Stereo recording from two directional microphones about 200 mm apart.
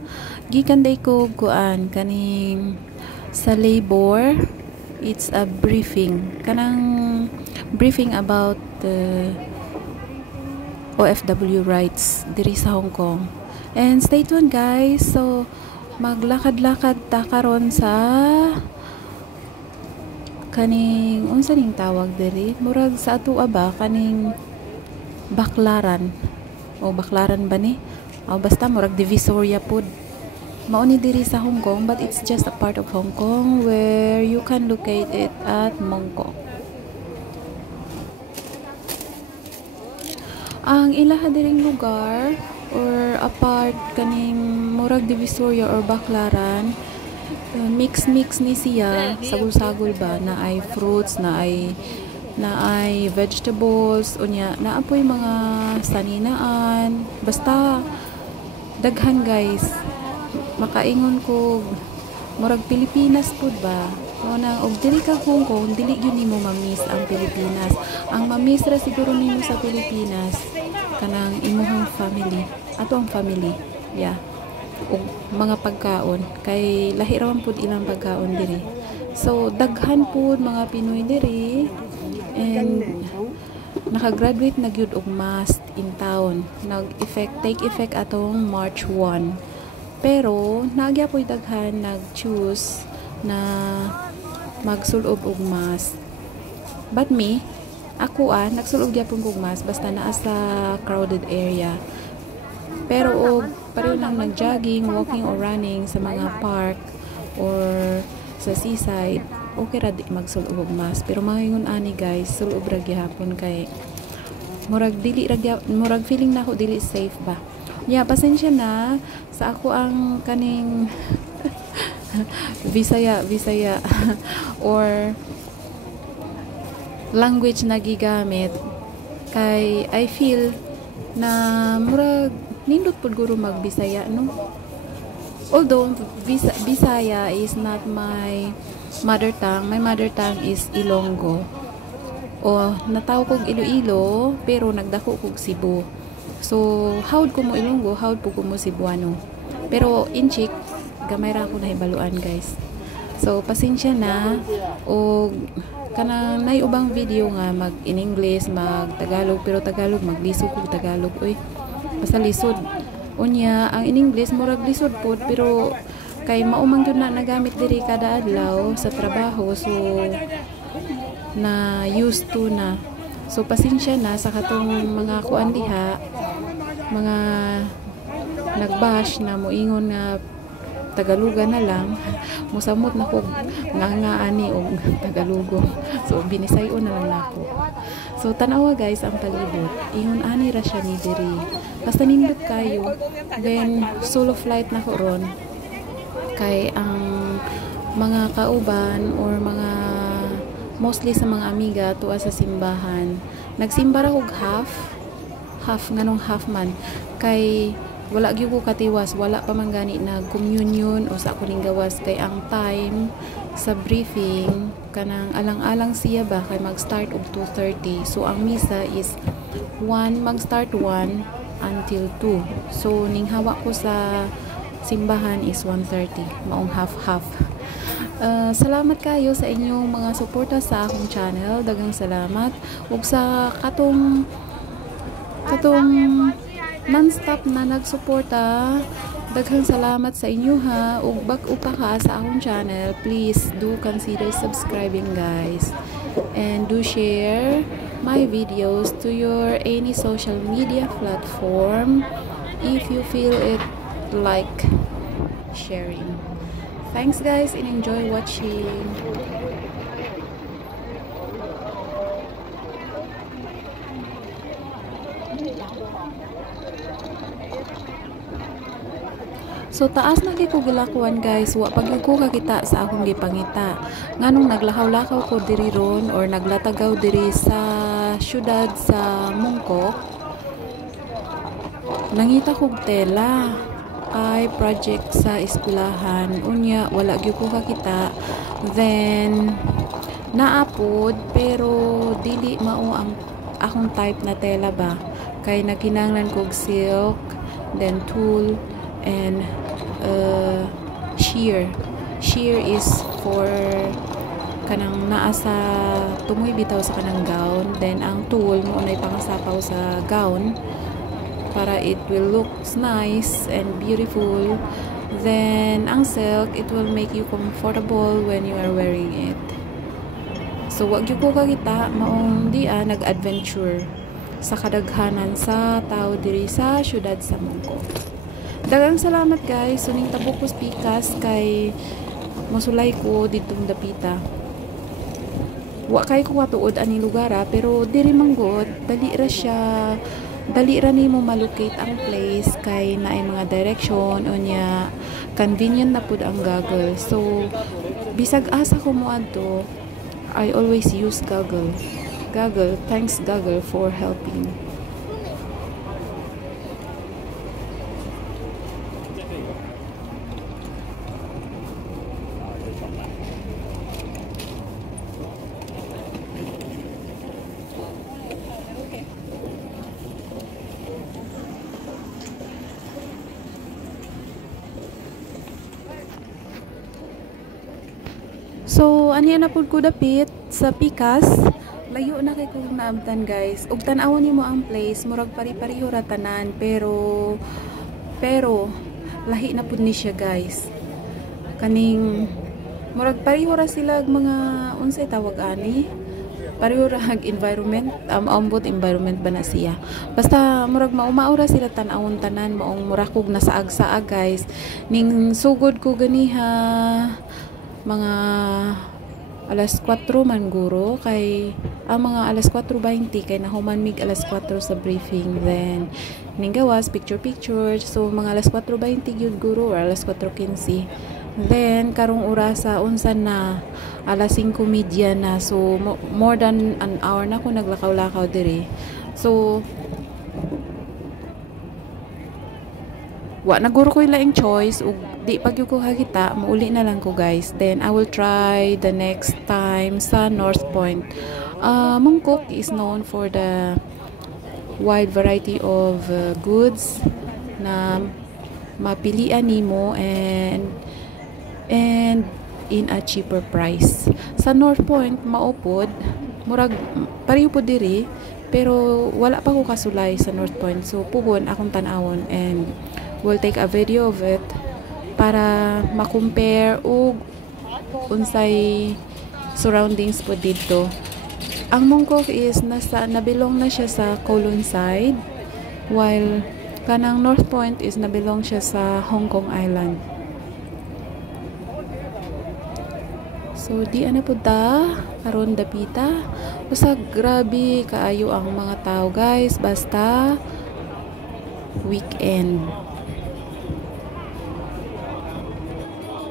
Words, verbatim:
Gikan day ko kuan kaning sa labor. It's a briefing. Kanang briefing about the O F W rights diri sa Hong Kong. And stay tuned guys. So maglakad-lakad ta karon sa kaning unsa ning tawag diri? Murag sa ato ba kaning Baklaran. O Baklaran ba ni? O basta murag Divisoria pod. Mao ni diri sa Hong Kong, but it's just a part of Hong Kong where you can locate it at Mong Kok. Ang ilaha diring lugar or apart kaning murag Divisoria or Baklaran, uh, mix-mix ni siya, sagol-sagol ba na ay fruits, na ay na ay vegetables, unya na apoy mga saninaan, basta daghan guys. Makaingon ko murag Pilipinas pud ba. Mo na og dili ka Hong Kong, dili gyud nimo ma-miss ang Pilipinas. Ang ma-miss ra siguro nimo sa Pilipinas kanang imong family, ato ang family. Yeah. Og mga pagkaon kay lahi ra man pud ilang pagkaon diri. So daghan pud mga Pinoy diri and naka-graduate na gyud og mass in town. Nag-effect take effect atong March first. Pero nagya po'y daghan nag-choose na magsulob og mask. But me, ako ah, nagsulob gyapon og mask basta naa sa crowded area. Pero og pareho nang nag-jogging, walking or running sa mga park or sa seaside, okay ra di magsulob og mask. Pero mangingon ani guys, sulob ra gyapon kay murag dili ra murag feeling na ako dili safe ba. Yeah, pasensya na sa ako ang kaning Visaya, Visaya or language na gigamit kay I feel na murag nindot pud guro mag Bisaya no. Although Vis Bisaya is not my mother tongue, my mother tongue is Ilonggo. O nataw kog Iloilo pero nagdako kog Cebu. So, hawd ko mo Ilonggo, hawd po ko mo Cebuano. Pero, in chick, gamay ra ako nahibaluan, guys. So, pasensya na. O, kanang naiubang video nga, mag in English, mag Tagalog, pero Tagalog, mag lisod ko Tagalog. Uy, basta lisod. Unya, ang in English, murag lisod po, pero kay maumang yun na nagamit diri kada adlaw sa trabaho. So, na used to na. So, pasensya na sa katong mga kuan diha, mga nagbash na moingon nga Tagalugan na lang, musamot na ko nangaani og Tagalugo. So, binisayon na lang nako. So, tanawa guys ang palibot. Ingon ani ra siya ni diri. Basta nindot kayo. Then, solo flight na ko ron. Kay ang mga kauban or mga mostly sa mga amiga tuwa sa simbahan. Nagsimba ra og half, half nganong half man. Kay wala gyud ko katiwas, wala pa man gani na communion o sa kuning gawas kay ang time sa briefing kanang alang-alang siya ba kay mag-start og two thirty. So ang misa is one, mag-start one until two. So ning hawa ko sa simbahan is one thirty, maong half-half. Uh, salamat kayo sa inyong mga suporta sa akong channel. Dagang salamat. Ug sa katong katong non-stop na nagsuporta, daghang salamat sa inyo ha. Ug bag-o pa ka sa akong channel, please do consider subscribing guys. And do share my videos to your any social media platform if you feel it like sharing. Thanks guys and enjoy watching. So taas na kay ko gilakuan guys, wa pag ko kakita sa akong gipangita. Nganong naglakaw-lakaw ko diri ron or naglatagaw diri sa syudad sa Mungkok, nangita kog tela ay project sa eskwelahan, unya wala gyud ko kakita. Then naapod pero dili mao ang akong type na tela ba, kay nagkinahanglan kog silk, then tulle and uh, sheer. Sheer is for kanang naa sa tumoy bitaw sa kanang gown, then ang tulle mo unay pangasapaw sa gown para it will look nice and beautiful. Then ang silk, it will make you comfortable when you are wearing it. So wag gyud ko kakita maong di ah, nag-adventure sa kadaghanan sa tao diri sa syudad sa Mungkok. Daghang salamat guys, suning tabok ko pikas kay mosulay ko ditong dapita. Wa kay ko katuod ani lugara pero diri manggot dali ra siya, dali ra nimo malocate ang place kay naay mga direction unya convenient na pud ang Google. So bisag asa ko moadto, I always use Google. Google, thanks Google for helping. So, aniya na po ko dapit sa pikas. Layo na kay kong naabtan guys. Ug tan-awon nimo ang place, murag pari-pariho ra tanan, pero pero lahi na pud ni siya guys. Kaning murag pariho ra sila mga unsay tawag ani? Pariho ra hag environment, um, ambot environment ba na siya. Basta murag maumao ra sila tan-awon tanan, maong murakog na saag-saag guys. Ning sugod ko ganiha mga alas kwatro man guro, kay ang mga alas kwatro twenty kay nahuman mig alas kwatro sa briefing, then ning gawas picture picture, so mga alas kwatro twenty gyud guro or alas kwatro quince. Then karong orasa unsan na alas singko media na, so more than an hour na ko naglakaw-lakaw diri. So wa na guro ko ilaing choice ug di pag yung ko kakita, mauli na lang ko guys. Then I will try the next time sa North Point. uh, Mungkok is known for the wide variety of uh, goods na mapilian nimo and and in a cheaper price. Sa North Point maupod murag pareho po diri, pero wala pa ko kasulay sa North Point, so pugon akong tan-awon and we'll take a video of it para ma-compare og unsay surroundings po dito. Ang Mungkok is nasa nabilong na siya sa Kowloon side, while kanang North Point is nabilong siya sa Hong Kong Island. So di ana pud ta karon dapita. Basta grabe kaayo ang mga tao guys, basta weekend.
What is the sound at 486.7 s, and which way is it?
Speech, 40° right (ahead or behind).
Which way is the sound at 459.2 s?
45° right (ahead or behind).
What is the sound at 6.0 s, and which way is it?
A woman's voice, 50° right (ahead or behind).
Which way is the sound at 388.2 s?
50° right (ahead or behind).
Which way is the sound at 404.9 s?
40° right (ahead or behind).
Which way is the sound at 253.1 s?
40° right (ahead or behind).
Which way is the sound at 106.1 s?
40° right (ahead or behind).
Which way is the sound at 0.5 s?
45° right (ahead or behind).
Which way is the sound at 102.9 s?
40° right (ahead or behind).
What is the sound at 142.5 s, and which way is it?
Speech, 40° right (ahead or behind).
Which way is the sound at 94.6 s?
35° right (ahead or behind).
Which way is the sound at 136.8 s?
40° right (ahead or behind).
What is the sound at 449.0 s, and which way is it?
Speech, 45° right (ahead or behind).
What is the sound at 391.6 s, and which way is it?
A woman's voice, 45° right (ahead or behind).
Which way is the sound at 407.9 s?
45° right (ahead or behind).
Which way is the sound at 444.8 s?
45° right (ahead or behind).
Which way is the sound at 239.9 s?
45° right (ahead or behind).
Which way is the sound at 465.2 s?
50° right (ahead or behind).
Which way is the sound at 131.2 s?
40° right (ahead or behind).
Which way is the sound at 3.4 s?
50° right (ahead or behind).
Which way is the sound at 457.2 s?
45° right (ahead or behind).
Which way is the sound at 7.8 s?
50° right (ahead or behind).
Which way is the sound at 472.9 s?
45° right (ahead or behind).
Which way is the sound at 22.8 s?
45° right (ahead or behind).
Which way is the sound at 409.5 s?
40° right (ahead or behind).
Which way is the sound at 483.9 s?
40° right (ahead or behind).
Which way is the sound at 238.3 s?
45° right (ahead or behind).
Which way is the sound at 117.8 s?
40° right (ahead or behind).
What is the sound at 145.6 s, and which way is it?
Speech, 40° right (ahead or behind).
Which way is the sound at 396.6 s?
40° right (ahead or behind).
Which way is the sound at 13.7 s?
50° right (ahead or behind).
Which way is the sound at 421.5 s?
40° right (ahead or behind).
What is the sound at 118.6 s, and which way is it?
A woman's voice, 40° right (ahead or behind).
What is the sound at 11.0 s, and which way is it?
A woman's voice, 50° right (ahead or behind).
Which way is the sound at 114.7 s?
40° right (ahead or behind).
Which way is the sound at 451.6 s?
45° right (ahead or behind).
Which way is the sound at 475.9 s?
45° right (ahead or behind).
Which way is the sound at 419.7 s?
40° right (ahead or behind).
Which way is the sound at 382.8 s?
50° right (ahead or behind).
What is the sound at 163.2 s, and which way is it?
A woman's voice, 40° right (ahead or behind).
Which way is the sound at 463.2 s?
45° right (ahead or behind).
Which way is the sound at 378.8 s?
45° right (ahead or behind).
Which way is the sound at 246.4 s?
45° right (ahead or behind).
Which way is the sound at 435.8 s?
50° right (ahead or behind).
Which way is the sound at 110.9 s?
40° right (ahead or behind).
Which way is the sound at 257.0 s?
40° right (ahead or behind).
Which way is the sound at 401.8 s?
45° right (ahead or behind).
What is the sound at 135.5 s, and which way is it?
A woman's voice, 40° right (ahead or behind).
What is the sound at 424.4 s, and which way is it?
A woman's voice, 40° right (ahead or behind).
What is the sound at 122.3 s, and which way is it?
Speech, 40° right (ahead or behind).